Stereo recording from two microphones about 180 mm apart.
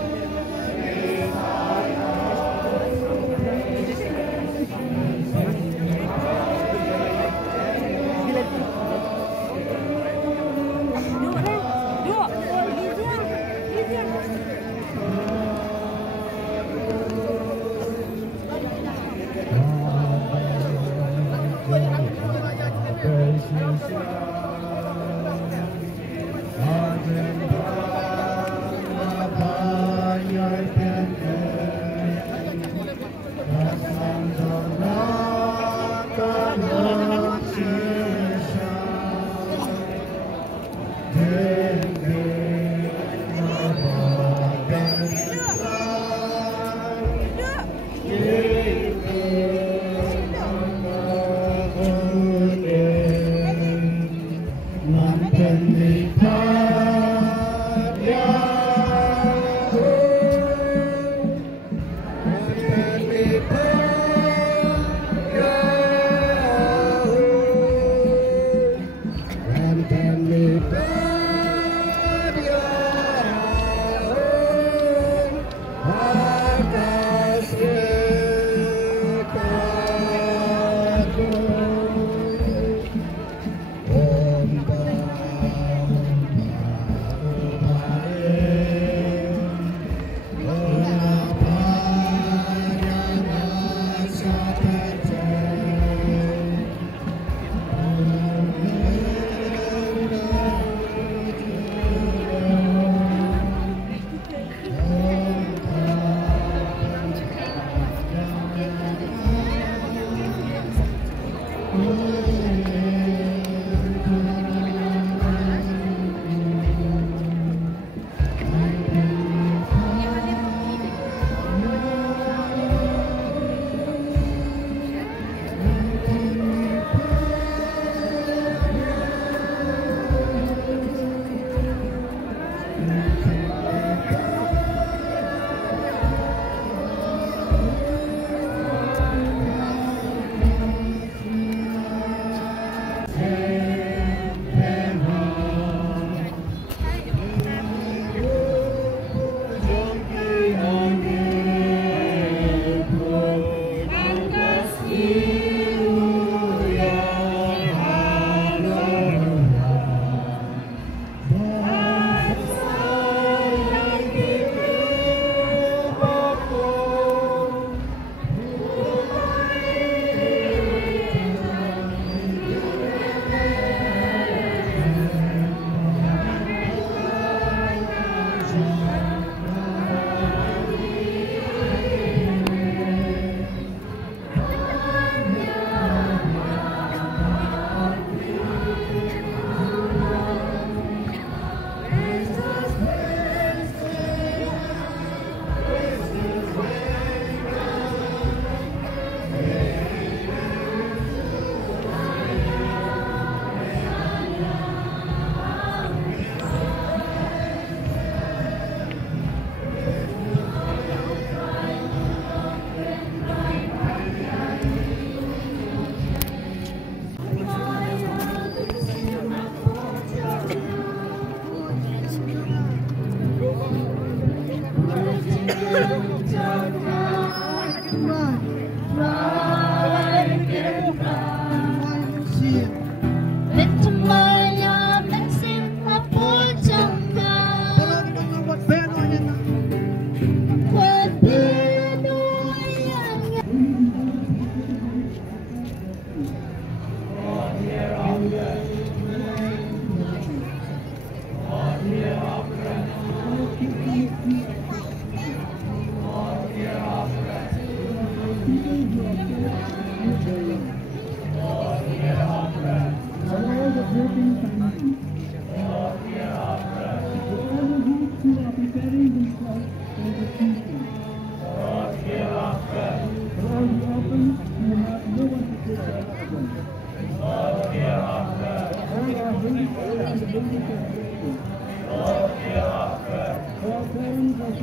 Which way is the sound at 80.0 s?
60° left (ahead or behind).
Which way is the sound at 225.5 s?
15° right (ahead or behind).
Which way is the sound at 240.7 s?
55° left (ahead or behind).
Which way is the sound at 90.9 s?
55° left (ahead or behind).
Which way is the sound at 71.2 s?
60° left (ahead or behind).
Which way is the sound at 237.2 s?
40° left (ahead or behind).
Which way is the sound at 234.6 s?
30° left (ahead or behind).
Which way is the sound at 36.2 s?
10° left (ahead or behind).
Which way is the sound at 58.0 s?
50° left (ahead or behind).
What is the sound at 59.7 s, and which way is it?
Music, 60° left (ahead or behind).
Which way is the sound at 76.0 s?
60° left (ahead or behind).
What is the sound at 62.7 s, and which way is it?
Music, 65° left (ahead or behind).